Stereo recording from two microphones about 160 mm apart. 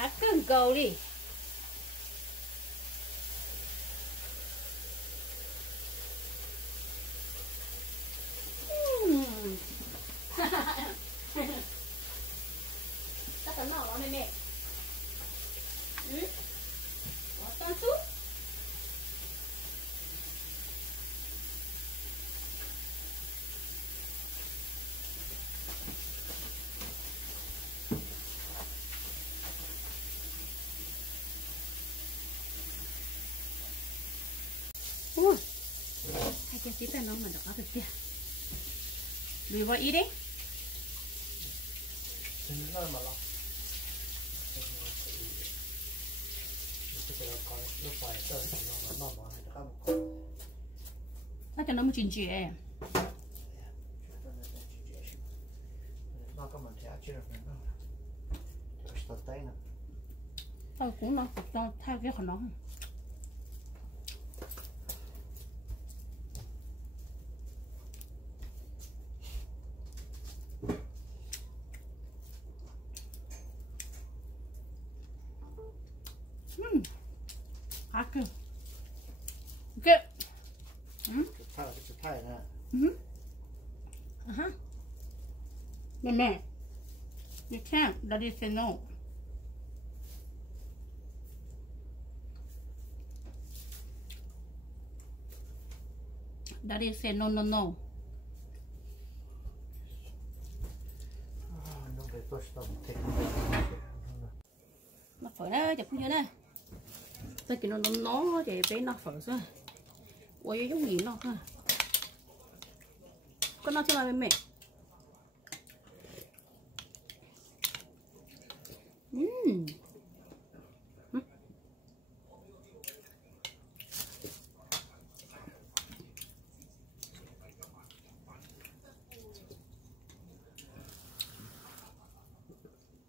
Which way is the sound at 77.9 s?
60° left (ahead or behind).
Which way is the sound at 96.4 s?
60° left (ahead or behind).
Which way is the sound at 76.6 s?
60° left (ahead or behind).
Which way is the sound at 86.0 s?
45° left (ahead or behind).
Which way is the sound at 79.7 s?
55° left (ahead or behind).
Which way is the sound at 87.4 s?
60° left (ahead or behind).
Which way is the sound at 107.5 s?
20° right (ahead or behind).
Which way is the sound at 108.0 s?
15° right (ahead or behind).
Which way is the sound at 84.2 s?
55° left (ahead or behind).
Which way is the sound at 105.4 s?
55° right (ahead or behind).